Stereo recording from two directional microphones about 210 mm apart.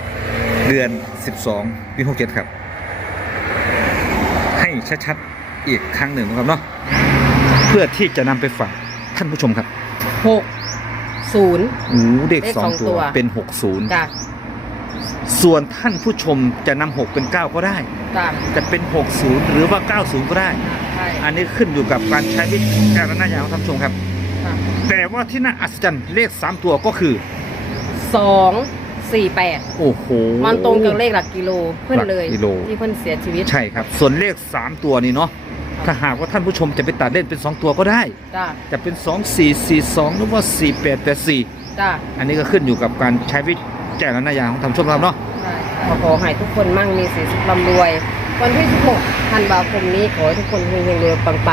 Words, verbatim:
เดือนสิบสองปีหกเจ็ดครับให้ชัดๆอีกครั้งหนึ่งนะครับเนาะเพื่อที่จะนำไปฝากท่านผู้ชมครับหกศูนย์โอ้เด็กสองตัวเป็นหกศูนย์จ้ะส่วนท่านผู้ชมจะนำหกเป็นเก้าก็ได้จ้ะจะเป็นหกศูนย์หรือว่าเก้าศูนย์ก็ได้อันนี้ขึ้นอยู่กับการใช้วิจารณญาณของท่านผู้ชมครับแต่ว่าที่น่าอัศจรรย์เลขสามตัวก็คือสองสี่แปดโอ้โหมันตรงกับเลขหลักกิโลเพื่อนเลยที่เพื่อนเสียชีวิตใช่ครับส่วนเลขสามตัวนี้เนาะถ้าหากว่าท่านผู้ชมจะไปตัดเล่นเป็นสองตัวก็ได้จะเป็นสองสี่สี่สองหรือว่าสี่แปดแปดสี่อันนี้ก็ขึ้นอยู่กับการใช้วิจารณญาณของท่านผู้ชมครับเนาะขอให้ทุกคนมั่งมีสีสุขร่ำรวยวันที่สิบหกธันวาคมนี้ขอให้ทุกคนเฮงๆรวยปังๆ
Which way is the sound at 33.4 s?
15° left (ahead or behind).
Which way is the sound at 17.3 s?
15° left (ahead or behind).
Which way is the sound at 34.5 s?
15° left (ahead or behind).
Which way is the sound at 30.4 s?
Centre (ahead or behind).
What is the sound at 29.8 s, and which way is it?
Speech, 15° left (ahead or behind).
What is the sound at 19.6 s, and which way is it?
Speech, 15° left (ahead or behind).